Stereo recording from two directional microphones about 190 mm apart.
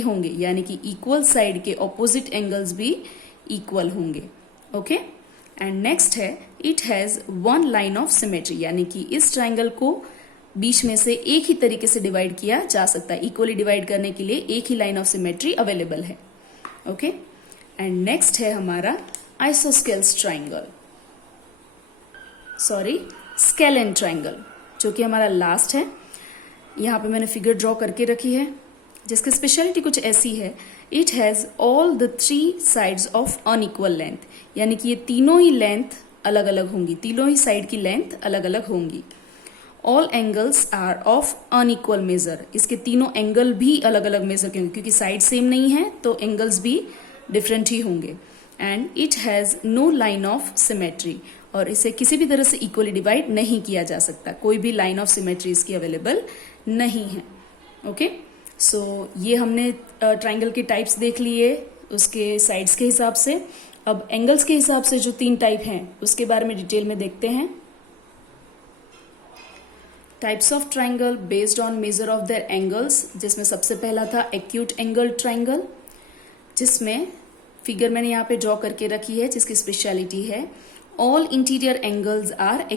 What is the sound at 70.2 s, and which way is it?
A woman's voice, 45° left (ahead or behind).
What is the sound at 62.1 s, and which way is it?
A woman's voice, 45° left (ahead or behind).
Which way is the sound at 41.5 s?
50° left (ahead or behind).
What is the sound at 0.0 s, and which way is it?
A woman's voice, 50° left (ahead or behind).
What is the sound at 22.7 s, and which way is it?
A woman's voice, 45° left (ahead or behind).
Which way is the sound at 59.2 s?
45° left (ahead or behind).